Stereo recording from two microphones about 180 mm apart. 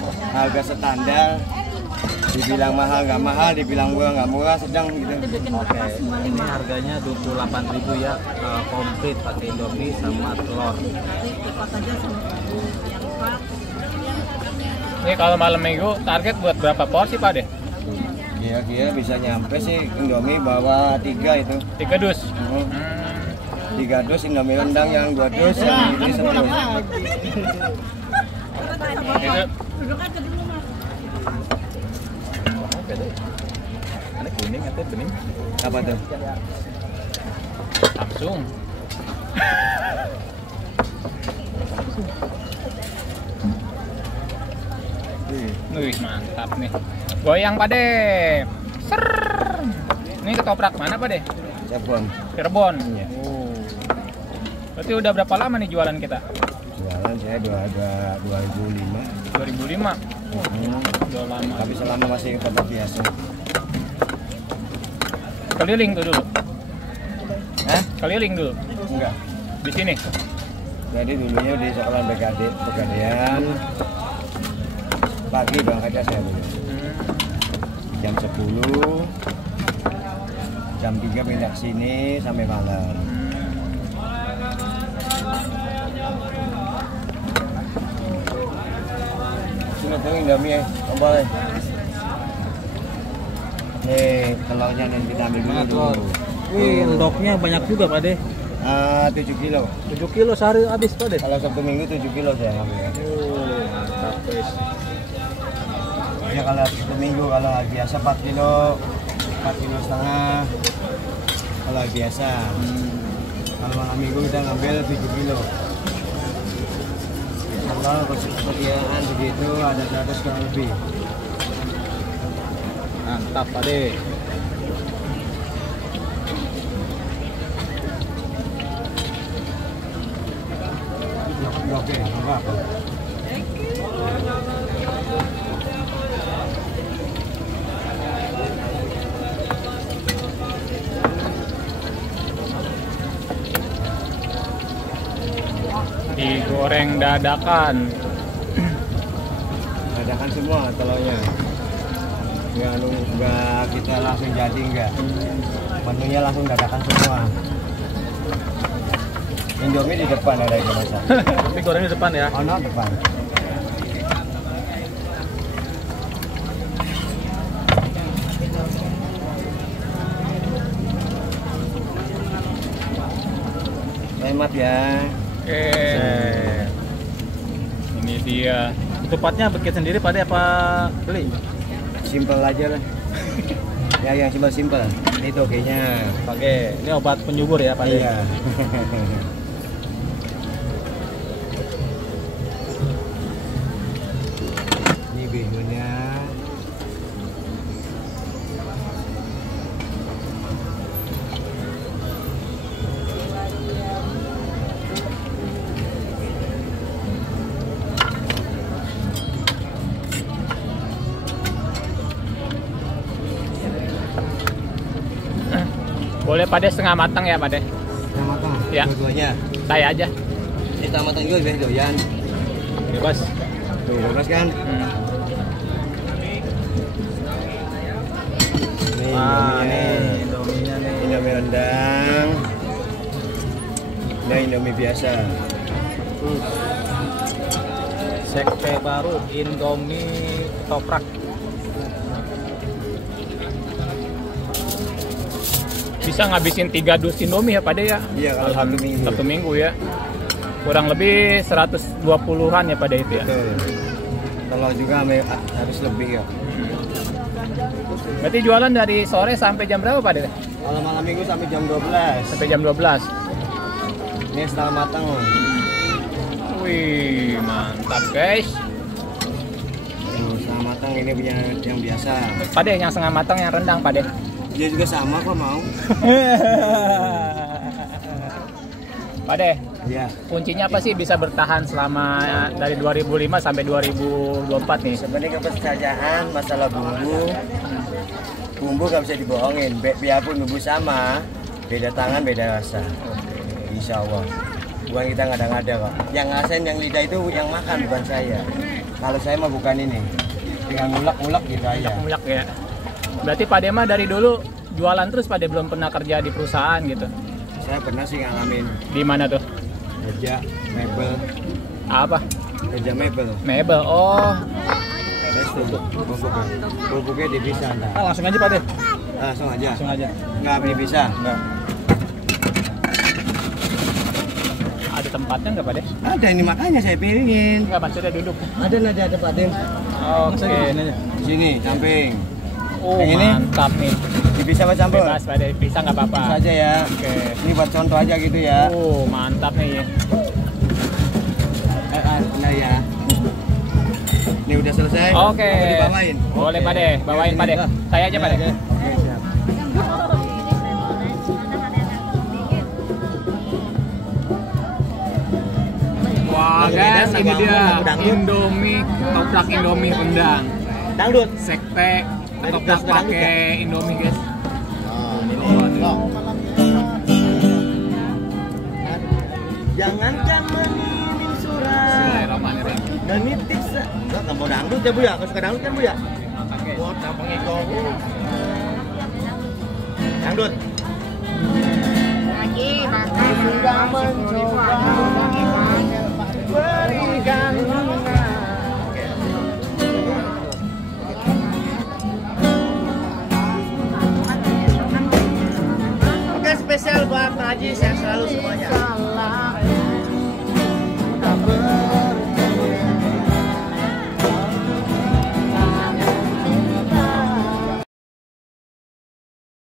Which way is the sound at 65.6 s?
10° right (ahead or behind).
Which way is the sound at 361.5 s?
55° right (ahead or behind).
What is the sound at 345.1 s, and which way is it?
Speech, 10° right (ahead or behind).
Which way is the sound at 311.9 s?
15° right (ahead or behind).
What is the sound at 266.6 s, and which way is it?
Speech, 10° right (ahead or behind).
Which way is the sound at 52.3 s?
5° right (ahead or behind).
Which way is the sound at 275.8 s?
20° right (ahead or behind).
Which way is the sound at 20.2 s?
65° right (ahead or behind).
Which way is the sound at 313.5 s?
20° right (ahead or behind).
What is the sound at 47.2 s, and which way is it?
Speech, 5° right (ahead or behind).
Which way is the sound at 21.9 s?
5° right (ahead or behind).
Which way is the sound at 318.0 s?
20° right (ahead or behind).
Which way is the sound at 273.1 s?
10° right (ahead or behind).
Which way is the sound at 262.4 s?
20° right (ahead or behind).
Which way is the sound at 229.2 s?
15° right (ahead or behind).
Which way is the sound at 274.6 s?
40° right (ahead or behind).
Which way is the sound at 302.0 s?
15° right (ahead or behind).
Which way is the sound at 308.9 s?
5° right (ahead or behind).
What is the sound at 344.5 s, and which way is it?
Speech, 55° right (ahead or behind).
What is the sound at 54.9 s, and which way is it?
Speech, 5° right (ahead or behind).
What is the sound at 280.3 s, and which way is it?
Speech, 20° right (ahead or behind).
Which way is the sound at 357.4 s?
55° right (ahead or behind).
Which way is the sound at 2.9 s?
55° right (ahead or behind).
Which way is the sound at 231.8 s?
65° right (ahead or behind).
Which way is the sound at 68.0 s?
5° right (ahead or behind).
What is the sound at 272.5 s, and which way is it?
Speech, 10° right (ahead or behind).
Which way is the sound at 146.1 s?
10° right (ahead or behind).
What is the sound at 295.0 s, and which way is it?
Speech, 20° right (ahead or behind).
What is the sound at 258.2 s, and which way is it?
Speech, 10° right (ahead or behind).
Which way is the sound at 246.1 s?
Centre (ahead or behind).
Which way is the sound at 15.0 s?
5° right (ahead or behind).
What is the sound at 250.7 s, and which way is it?
Speech, 10° right (ahead or behind).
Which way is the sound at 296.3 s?
25° right (ahead or behind).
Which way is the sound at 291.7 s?
20° right (ahead or behind).